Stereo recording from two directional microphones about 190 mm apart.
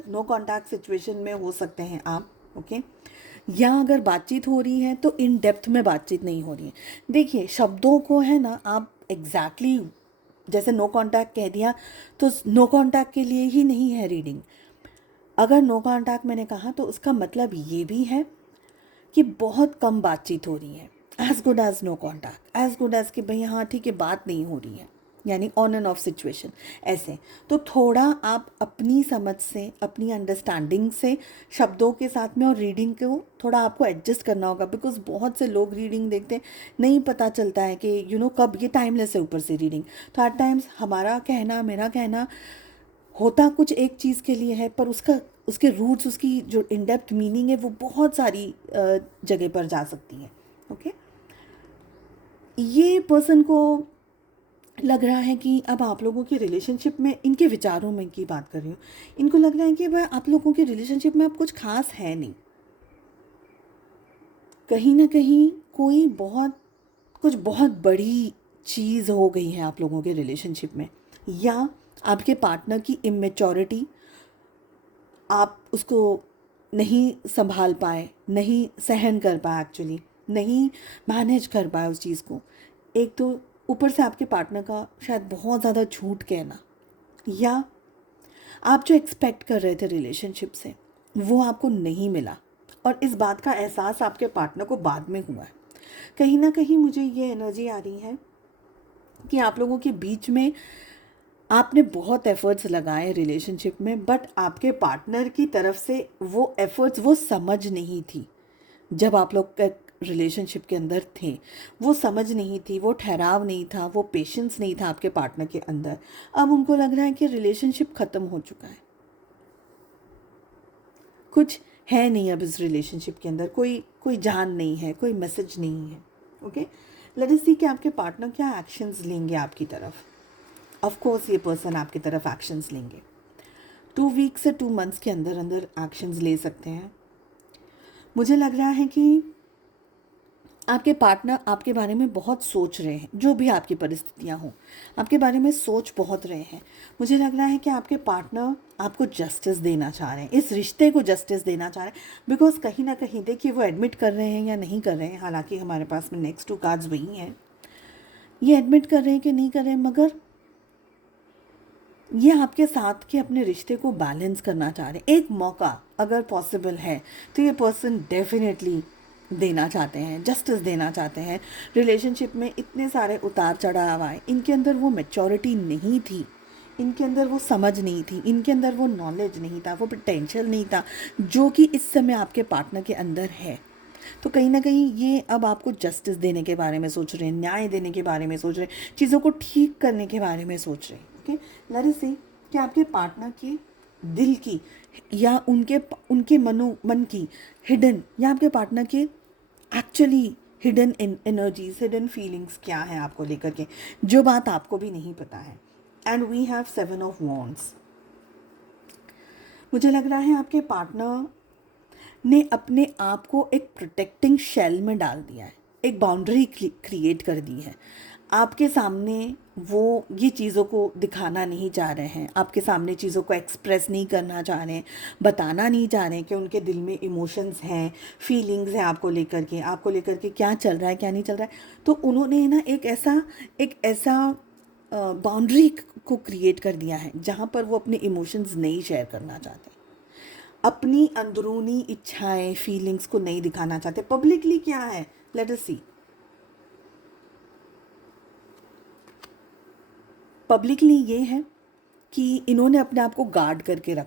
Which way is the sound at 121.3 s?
45° right (ahead or behind).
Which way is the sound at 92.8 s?
40° right (ahead or behind).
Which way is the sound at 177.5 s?
45° right (ahead or behind).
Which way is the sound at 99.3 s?
40° right (ahead or behind).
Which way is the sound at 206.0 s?
40° right (ahead or behind).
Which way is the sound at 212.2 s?
45° right (ahead or behind).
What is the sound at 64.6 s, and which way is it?
Speech, 45° right (ahead or behind).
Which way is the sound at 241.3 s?
40° right (ahead or behind).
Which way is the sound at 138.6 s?
45° right (ahead or behind).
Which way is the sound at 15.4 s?
40° right (ahead or behind).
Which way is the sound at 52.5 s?
45° right (ahead or behind).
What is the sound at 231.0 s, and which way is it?
A woman's voice, 45° right (ahead or behind).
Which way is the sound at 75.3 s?
45° right (ahead or behind).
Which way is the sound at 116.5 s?
40° right (ahead or behind).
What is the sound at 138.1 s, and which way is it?
A woman's voice, 40° right (ahead or behind).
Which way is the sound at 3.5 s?
45° right (ahead or behind).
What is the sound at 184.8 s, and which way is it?
A woman's voice, 45° right (ahead or behind).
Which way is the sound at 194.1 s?
40° right (ahead or behind).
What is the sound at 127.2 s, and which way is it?
A woman's voice, 40° right (ahead or behind).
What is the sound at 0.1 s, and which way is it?
A woman's voice, 35° right (ahead or behind).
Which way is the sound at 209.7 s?
45° right (ahead or behind).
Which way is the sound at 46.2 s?
45° right (ahead or behind).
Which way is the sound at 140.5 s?
40° right (ahead or behind).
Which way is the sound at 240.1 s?
45° right (ahead or behind).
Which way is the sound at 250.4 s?
40° right (ahead or behind).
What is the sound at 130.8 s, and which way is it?
A woman's voice, 35° right (ahead or behind).